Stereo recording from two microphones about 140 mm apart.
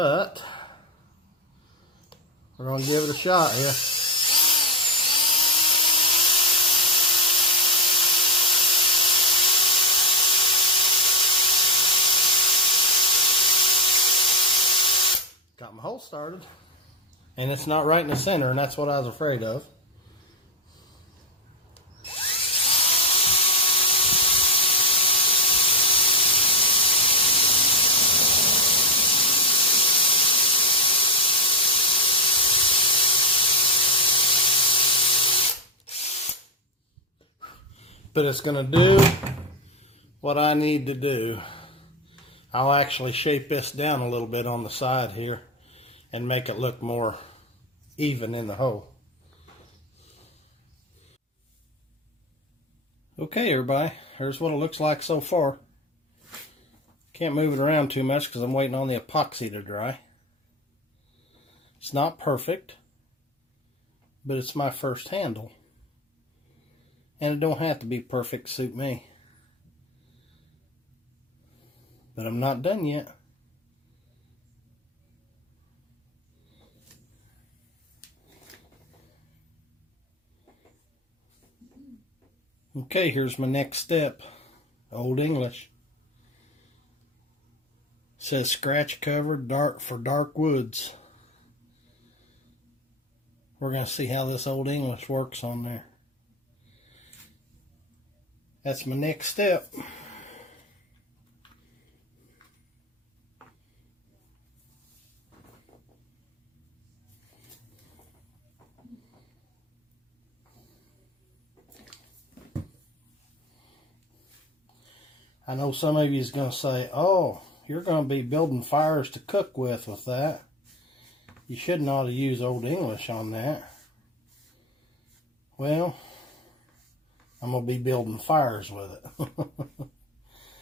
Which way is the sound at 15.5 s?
30° left (ahead or behind).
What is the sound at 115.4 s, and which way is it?
Speech, 40° left (ahead or behind).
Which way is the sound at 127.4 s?
40° left (ahead or behind).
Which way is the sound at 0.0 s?
35° left (ahead or behind).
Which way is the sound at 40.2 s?
45° left (ahead or behind).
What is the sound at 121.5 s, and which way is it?
Speech, 40° left (ahead or behind).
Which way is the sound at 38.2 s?
40° left (ahead or behind).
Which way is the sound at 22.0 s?
40° left (ahead or behind).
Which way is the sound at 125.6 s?
35° left (ahead or behind).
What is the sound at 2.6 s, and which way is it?
Electric toothbrush, 35° left (ahead or behind).